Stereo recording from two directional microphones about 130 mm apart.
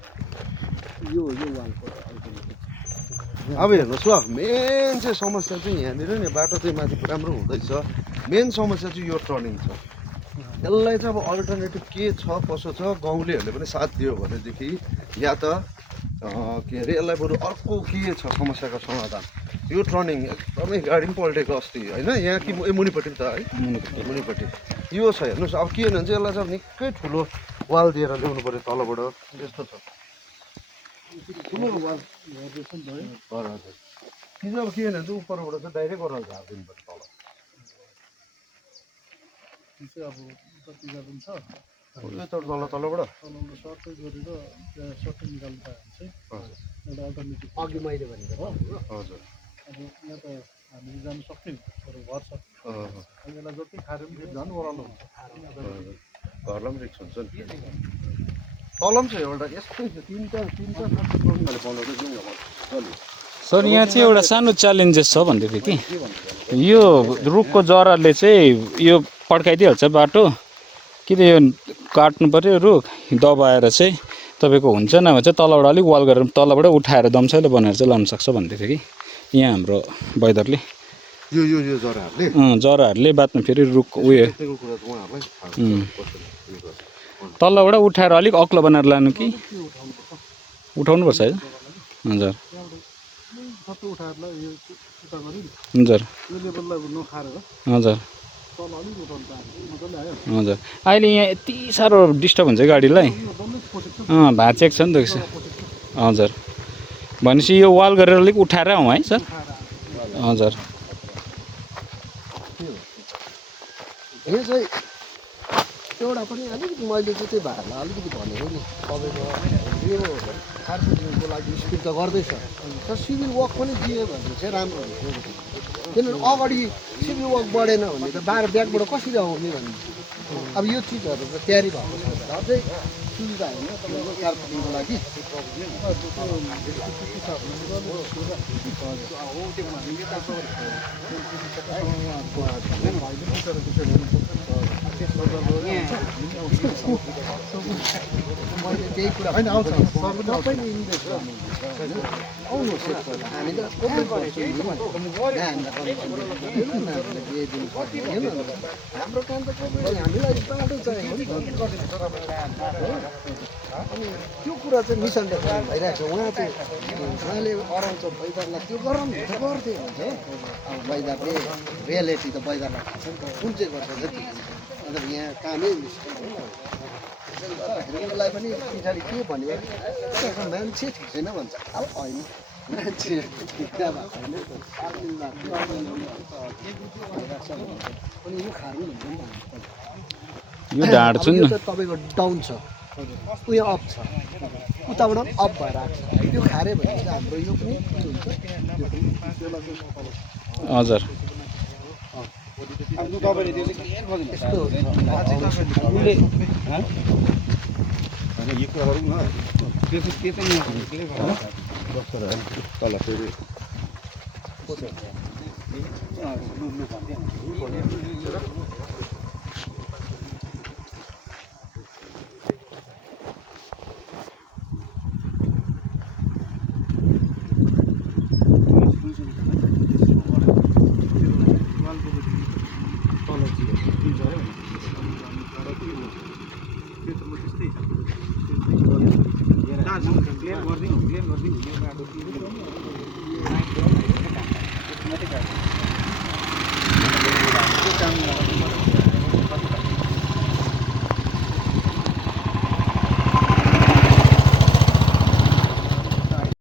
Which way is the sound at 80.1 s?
5° right (ahead or behind).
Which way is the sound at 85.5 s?
15° right (ahead or behind).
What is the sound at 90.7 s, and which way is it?
Speech, 15° right (ahead or behind).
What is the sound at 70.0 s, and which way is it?
Speech, 5° left (ahead or behind).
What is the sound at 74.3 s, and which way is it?
Speech, 5° left (ahead or behind).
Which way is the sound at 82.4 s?
45° right (ahead or behind).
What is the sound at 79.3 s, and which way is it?
Speech, 35° right (ahead or behind).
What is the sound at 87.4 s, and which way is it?
Speech, 10° left (ahead or behind).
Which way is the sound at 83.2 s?
15° right (ahead or behind).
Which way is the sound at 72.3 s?
10° left (ahead or behind).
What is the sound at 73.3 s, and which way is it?
Speech, 25° right (ahead or behind).